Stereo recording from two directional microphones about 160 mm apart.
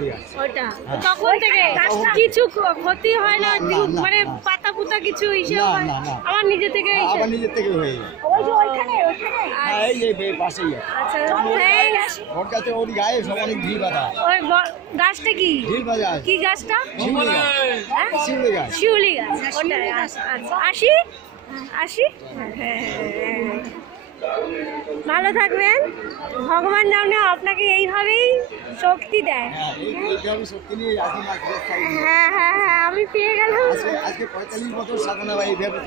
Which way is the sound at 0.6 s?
25° right (ahead or behind).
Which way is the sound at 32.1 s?
20° right (ahead or behind).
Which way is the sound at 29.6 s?
25° left (ahead or behind).